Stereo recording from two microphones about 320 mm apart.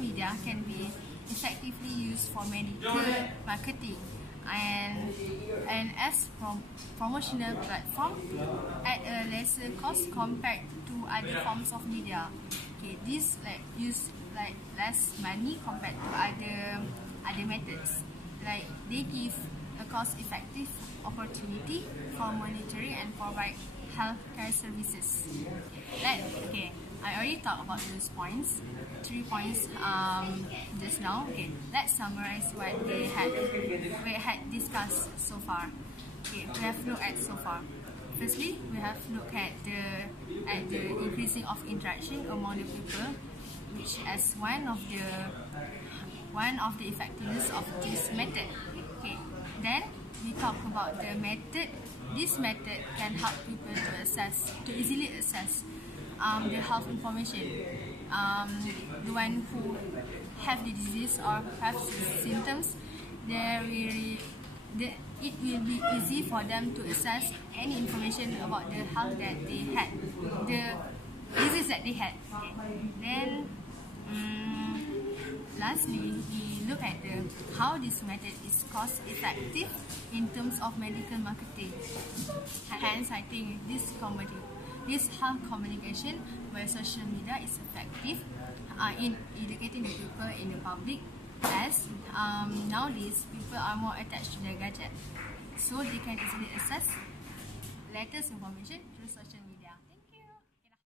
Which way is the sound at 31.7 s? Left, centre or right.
Centre.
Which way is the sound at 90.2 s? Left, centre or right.
Centre.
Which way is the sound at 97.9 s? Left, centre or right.
Centre.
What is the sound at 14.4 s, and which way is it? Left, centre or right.
A woman's voice, centre.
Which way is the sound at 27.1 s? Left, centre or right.
Centre.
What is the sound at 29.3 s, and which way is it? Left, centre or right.
A woman's voice, centre.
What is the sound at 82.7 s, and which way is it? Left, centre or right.
A woman's voice, centre.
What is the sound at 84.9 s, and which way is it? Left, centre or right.
A woman's voice, centre.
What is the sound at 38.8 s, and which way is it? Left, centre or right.
A woman's voice, centre.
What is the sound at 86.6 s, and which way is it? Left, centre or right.
A woman's voice, centre.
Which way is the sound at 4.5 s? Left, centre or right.
Centre.